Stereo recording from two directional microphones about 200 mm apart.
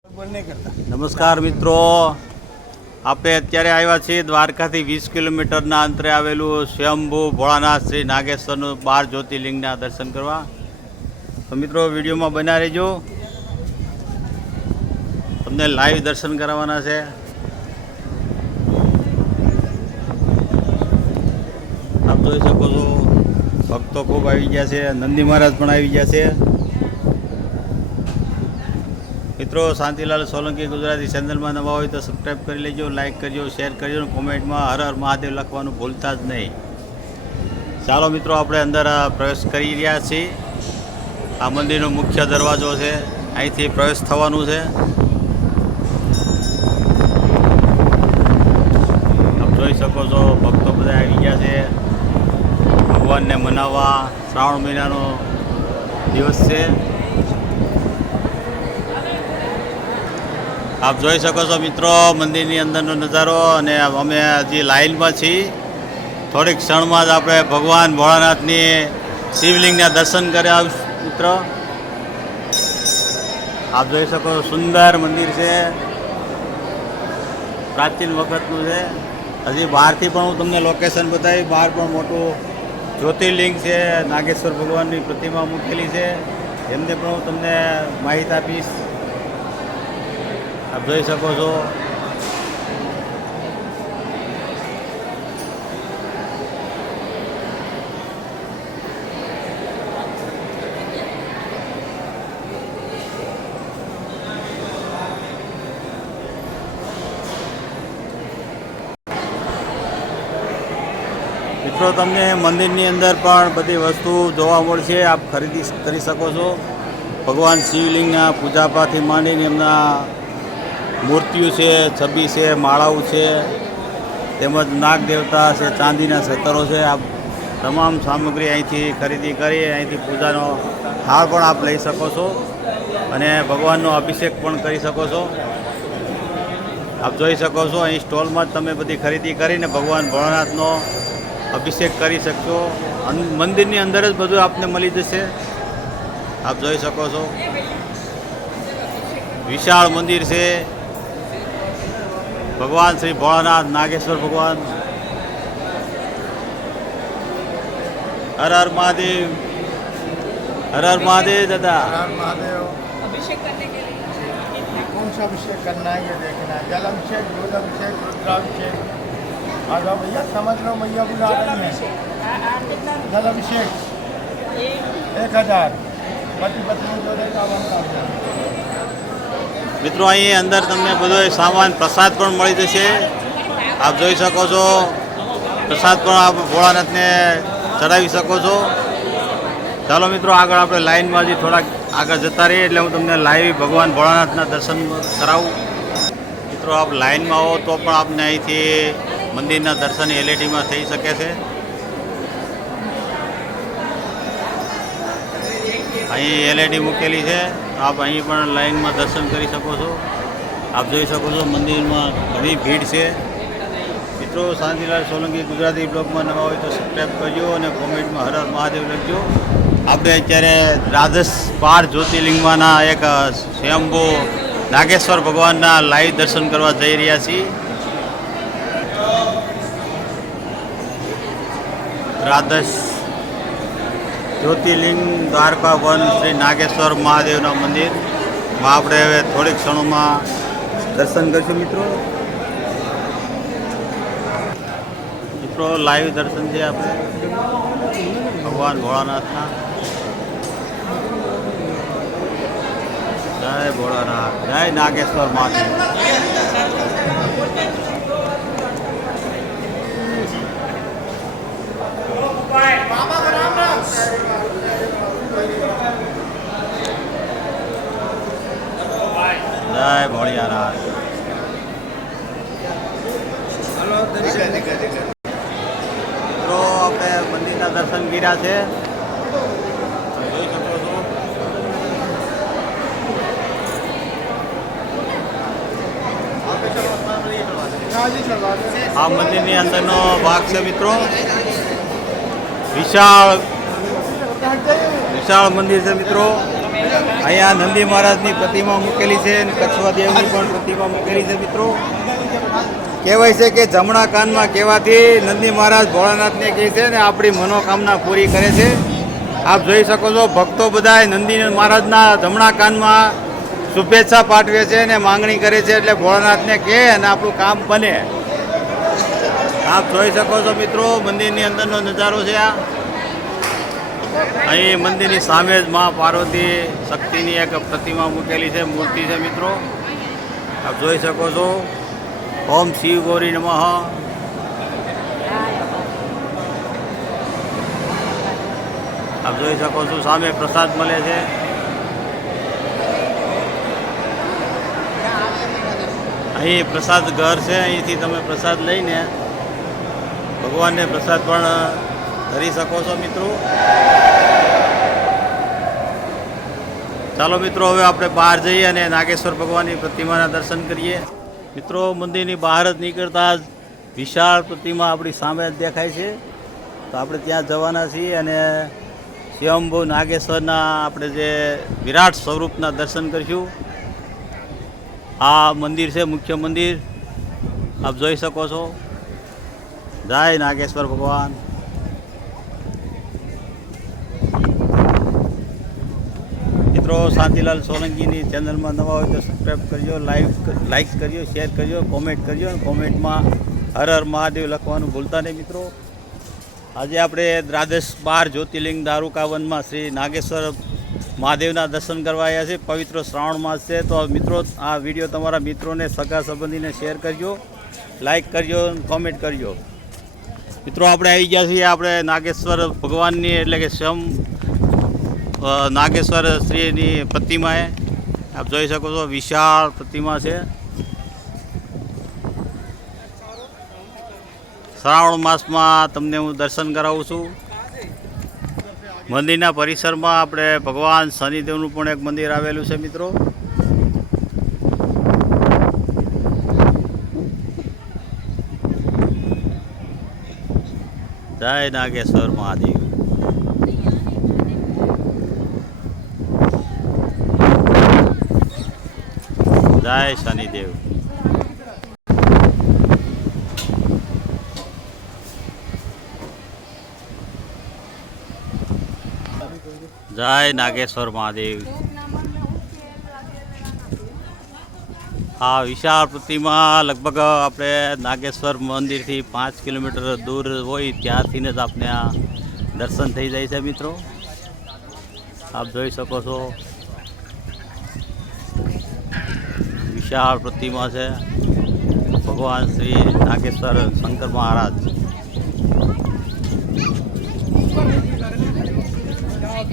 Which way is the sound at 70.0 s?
Centre (ahead or behind).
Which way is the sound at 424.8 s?
5° left (ahead or behind).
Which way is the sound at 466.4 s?
5° left (ahead or behind).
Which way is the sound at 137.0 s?
5° left (ahead or behind).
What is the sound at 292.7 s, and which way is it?
A man's voice, centre (ahead or behind).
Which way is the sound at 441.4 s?
5° left (ahead or behind).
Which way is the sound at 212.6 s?
55° left (ahead or behind).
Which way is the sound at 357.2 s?
10° left (ahead or behind).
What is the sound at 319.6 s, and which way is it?
Speech, 10° right (ahead or behind).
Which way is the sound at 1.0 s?
10° left (ahead or behind).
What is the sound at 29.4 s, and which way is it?
Speech, centre (ahead or behind).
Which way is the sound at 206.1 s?
Centre (ahead or behind).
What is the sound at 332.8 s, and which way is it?
Speech, 10° left (ahead or behind).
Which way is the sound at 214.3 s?
5° right (ahead or behind).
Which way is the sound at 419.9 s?
5° left (ahead or behind).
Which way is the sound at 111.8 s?
10° left (ahead or behind).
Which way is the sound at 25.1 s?
50° right (ahead or behind).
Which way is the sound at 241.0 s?
15° right (ahead or behind).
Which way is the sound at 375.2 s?
10° left (ahead or behind).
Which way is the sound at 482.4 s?
5° left (ahead or behind).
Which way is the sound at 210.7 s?
10° left (ahead or behind).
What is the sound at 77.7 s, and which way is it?
A man's voice, 10° left (ahead or behind).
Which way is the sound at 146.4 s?
Centre (ahead or behind).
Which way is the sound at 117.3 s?
20° left (ahead or behind).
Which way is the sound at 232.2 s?
Centre (ahead or behind).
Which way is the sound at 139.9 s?
5° right (ahead or behind).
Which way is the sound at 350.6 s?
5° left (ahead or behind).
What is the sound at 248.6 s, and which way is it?
Speech, 5° right (ahead or behind).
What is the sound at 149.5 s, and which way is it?
A man's voice, 5° left (ahead or behind).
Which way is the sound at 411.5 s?
10° left (ahead or behind).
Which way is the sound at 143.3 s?
5° right (ahead or behind).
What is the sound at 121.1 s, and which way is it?
Speech, 25° left (ahead or behind).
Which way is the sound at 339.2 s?
10° left (ahead or behind).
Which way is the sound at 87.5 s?
10° left (ahead or behind).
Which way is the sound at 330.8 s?
10° left (ahead or behind).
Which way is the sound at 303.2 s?
15° right (ahead or behind).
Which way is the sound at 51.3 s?
5° right (ahead or behind).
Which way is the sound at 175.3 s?
10° right (ahead or behind).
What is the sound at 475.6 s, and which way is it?
Speech, 10° left (ahead or behind).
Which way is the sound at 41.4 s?
Centre (ahead or behind).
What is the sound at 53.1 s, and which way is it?
Speech, centre (ahead or behind).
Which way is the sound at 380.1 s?
15° left (ahead or behind).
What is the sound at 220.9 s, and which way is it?
A man's voice, 5° left (ahead or behind).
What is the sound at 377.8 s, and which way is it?
A man's voice, 5° left (ahead or behind).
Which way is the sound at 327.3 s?
5° left (ahead or behind).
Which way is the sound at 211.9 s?
30° left (ahead or behind).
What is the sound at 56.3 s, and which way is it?
Speech, 5° left (ahead or behind).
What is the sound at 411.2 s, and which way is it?
Speech, 30° left (ahead or behind).